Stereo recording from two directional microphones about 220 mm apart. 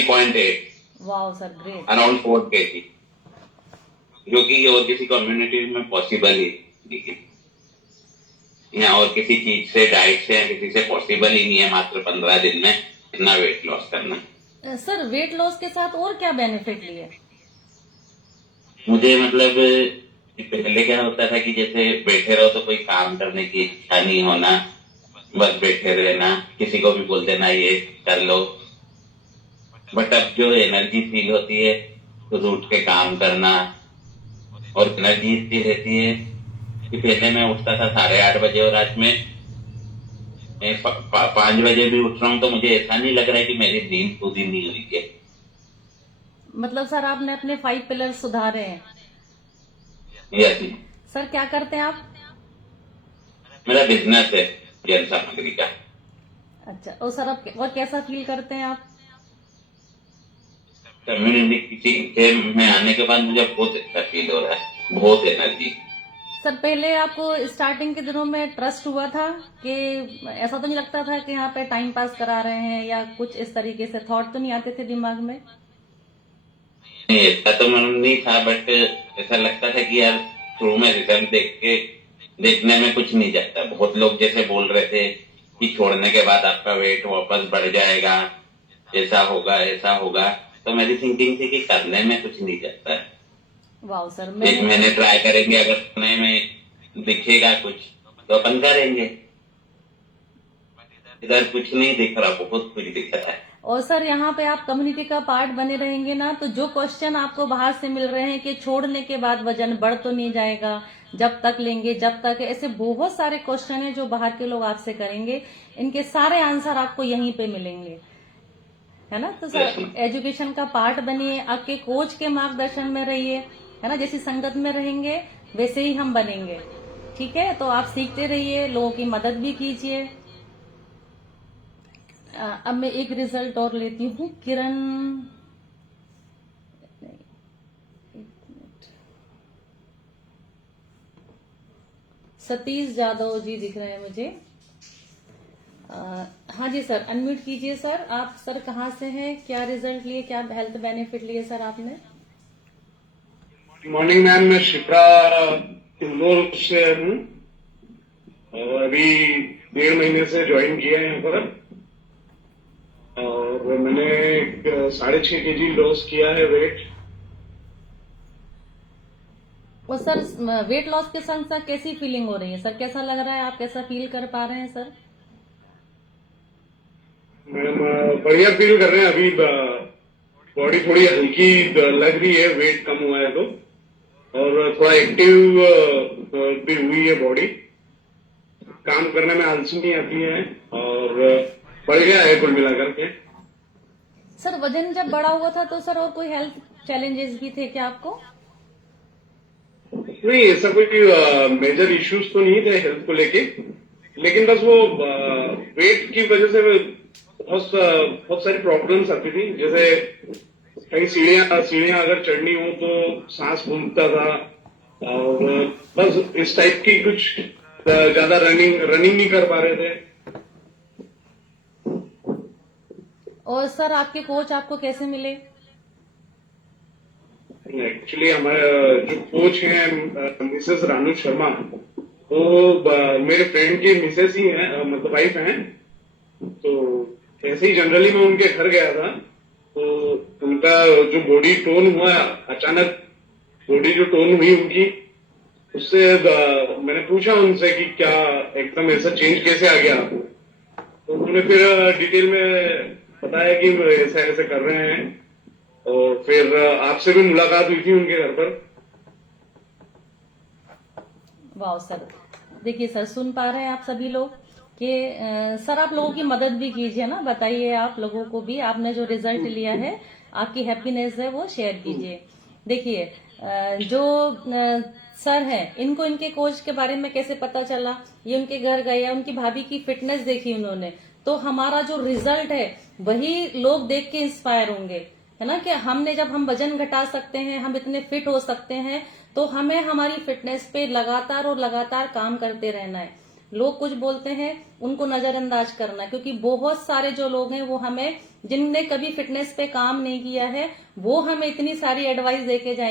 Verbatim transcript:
three point eight. Wow, sir, great. Around four kg. जो कि और किसी कम्युनिटी में पॉसिबल ही नहीं, या और किसी चीज से, डाइट से, किसी से पॉसिबल ही नहीं है मात्र पंद्रह दिन में इतना वेट लॉस करना। सर, वेट लॉस के साथ और क्या बेनिफिट लिए? मुझे मतलब पहले क्या होता था कि जैसे बैठे रहो तो कोई काम करने की इच्छा नहीं होना, बस बैठे रहना, किसी को भी बोल देना ये कर लो। बट अब जो एनर्जी फील होती है तो उठ के काम करना, और एनर्जी इतनी रहती है कि पहले मैं उठता था साढ़े आठ बजे और आज मैं पांच बजे भी उठ रहा हूँ तो मुझे ऐसा नहीं लग रहा है कि मेरी नींद पूरी नहीं हुई है। मतलब सर आपने अपने फाइव पिलर सुधारे हैं? यस जी। सर क्या करते हैं आप? मेरा बिजनेस है जन सामग्री का। अच्छा, और सर आप और कैसा फील करते हैं आप? कम्युनिटी में आने के बाद मुझे बहुत अच्छा फील हो रहा है, बहुत एनर्जी। सर पहले आपको स्टार्टिंग के दिनों में ट्रस्ट हुआ था कि ऐसा तो नहीं लगता था कि यहाँ पे टाइम पास करा रहे हैं या कुछ इस तरीके से थॉट तो नहीं आते थे दिमाग में? ऐसा तो मन नहीं था, बट ऐसा लगता था कि यार शुरू में रिजल्ट देख के देखने में कुछ नहीं जाता। बहुत लोग जैसे बोल रहे थे कि छोड़ने के बाद आपका वेट वापस बढ़ जाएगा, ऐसा होगा ऐसा होगा, तो मेरी थिंकिंग थी कि करने में कुछ नहीं जाता है। वाह सर, मैं एक महीने ट्राई करेंगे, अगर करने में दिखेगा कुछ तो अपन करेंगे। इधर कुछ नहीं दिख रहा, बहुत कुछ दिख रहा है। और सर यहाँ पे आप कम्युनिटी का पार्ट बने रहेंगे ना, तो जो क्वेश्चन आपको बाहर से मिल रहे हैं कि छोड़ने के बाद वजन बढ़ तो नहीं जाएगा, जब तक लेंगे जब तक, ऐसे बहुत सारे क्वेश्चन है जो बाहर के लोग आपसे करेंगे, इनके सारे आंसर आपको यहीं पे मिलेंगे, है ना। तो सर एजुकेशन का पार्ट बनिए, आपके कोच के मार्गदर्शन में रहिए, है ना। जैसी संगत में रहेंगे वैसे ही हम बनेंगे, ठीक है। तो आप सीखते रहिए, लोगों की मदद भी कीजिए। अब मैं एक रिजल्ट और लेती हूँ। किरण, सतीश जादव जी दिख रहे हैं मुझे। आ, हाँ जी सर, अनम्यूट कीजिए सर। आप सर कहाँ से हैं, क्या रिजल्ट लिए, क्या हेल्थ बेनिफिट लिए सर आपने? मॉर्निंग मैम, मैं शिप्रा इंदौर से हूँ और अभी डेढ़ महीने से ज्वाइन किया है यहाँ पर और मैंने साढ़े छह के जी लॉस किया है वेट। और सर वेट लॉस के संग साथ कैसी फीलिंग हो रही है सर? कैसा लग रहा है? आप कैसा फील कर पा रहे हैं सर? मैम बढ़िया फील कर रहे हैं। अभी बॉडी थोड़ी हल्की लग रही है, वेट कम हुआ है तो, और थोड़ा एक्टिव भी हुई है बॉडी, काम करने में आलसी नहीं आती है और बढ़िया है कुल मिलाकर के। सर वजन जब बढ़ा हुआ था तो सर और कोई हेल्थ चैलेंजेस भी थे क्या आपको? नहीं, ऐसा कोई मेजर इश्यूज तो नहीं थे हेल्थ को लेके, लेकिन बस वो वेट की वजह से बहुत बहुत सारी प्रॉब्लम्स आती थी। जैसे कहीं सीढ़ियां सीढ़ियां अगर चढ़नी हो तो सांस फूलता था और बस इस टाइप की कुछ ज्यादा रनिंग रनिंग नहीं कर पा रहे थे। और सर आपके कोच आपको कैसे मिले? एक्चुअली हमारे जो कोच हैं मिसेस रानू शर्मा, वो मेरे फ्रेंड की मिसेस ही हैं, मतलब वाइफ हैं। तो ऐसे ही जनरली मैं उनके घर गया था तो उनका जो बॉडी टोन हुआ, अचानक बॉडी जो टोन हुई उनकी, उससे मैंने पूछा उनसे कि क्या एकदम ऐसा चेंज कैसे आ गया आपको? तो उन्होंने फिर डिटेल में बताया कि ऐसा ऐसे कर रहे हैं और फिर आपसे भी मुलाकात हुई थी उनके घर पर। वाह सर, देखिए सर सुन पा रहे हैं आप सभी लोग कि सर आप लोगों की मदद भी कीजिए ना, बताइए आप लोगों को भी आपने जो रिजल्ट लिया है, आपकी हैप्पीनेस है वो शेयर कीजिए। देखिए जो सर हैं इनको इनके कोच के बारे में कैसे पता चला, ये उनके घर गए या उनकी भाभी की फिटनेस देखी उन्होंने, तो हमारा जो रिजल्ट है वही लोग देख के इंस्पायर होंगे, है ना, कि हमने जब हम वजन घटा सकते हैं, हम इतने फिट हो सकते हैं, तो हमें हमारी फिटनेस पे लगातार और लगातार काम करते रहना है। लोग कुछ बोलते हैं उनको नजरअंदाज करना, क्योंकि बहुत सारे जो लोग हैं वो हमें, जिनने कभी फिटनेस पे काम नहीं किया है, वो हमें इतनी सारी एडवाइस देके जाएंगे।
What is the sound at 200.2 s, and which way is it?
A man's voice, 25° right (ahead or behind).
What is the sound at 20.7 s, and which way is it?
A man's voice, 25° right (ahead or behind).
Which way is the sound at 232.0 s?
35° right (ahead or behind).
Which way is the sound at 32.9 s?
25° right (ahead or behind).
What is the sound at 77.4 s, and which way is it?
A man's voice, 25° right (ahead or behind).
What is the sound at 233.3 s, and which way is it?
A man's voice, 25° right (ahead or behind).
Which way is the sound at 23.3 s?
25° right (ahead or behind).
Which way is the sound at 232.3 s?
25° right (ahead or behind).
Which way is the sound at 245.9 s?
25° right (ahead or behind).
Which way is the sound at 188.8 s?
20° right (ahead or behind).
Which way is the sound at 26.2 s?
25° right (ahead or behind).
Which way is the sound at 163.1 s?
20° right (ahead or behind).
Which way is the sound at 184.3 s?
25° right (ahead or behind).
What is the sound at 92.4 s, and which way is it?
Speech, 40° right (ahead or behind).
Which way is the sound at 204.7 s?
20° right (ahead or behind).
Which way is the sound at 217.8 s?
25° right (ahead or behind).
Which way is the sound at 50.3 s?
25° right (ahead or behind).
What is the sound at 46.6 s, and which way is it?
A woman's voice, 10° left (ahead or behind).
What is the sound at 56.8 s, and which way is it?
A woman's voice, 15° left (ahead or behind).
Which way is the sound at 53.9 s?
25° right (ahead or behind).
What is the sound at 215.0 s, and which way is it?
A man's voice, 20° right (ahead or behind).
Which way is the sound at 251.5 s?
20° right (ahead or behind).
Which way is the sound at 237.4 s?
25° right (ahead or behind).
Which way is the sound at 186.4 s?
25° right (ahead or behind).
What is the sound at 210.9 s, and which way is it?
A man's voice, 25° right (ahead or behind).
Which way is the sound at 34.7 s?
20° right (ahead or behind).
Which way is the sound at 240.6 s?
25° right (ahead or behind).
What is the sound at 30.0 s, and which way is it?
Speech, 25° right (ahead or behind).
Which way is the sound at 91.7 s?
25° right (ahead or behind).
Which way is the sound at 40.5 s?
20° right (ahead or behind).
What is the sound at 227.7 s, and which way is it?
A man's voice, 25° right (ahead or behind).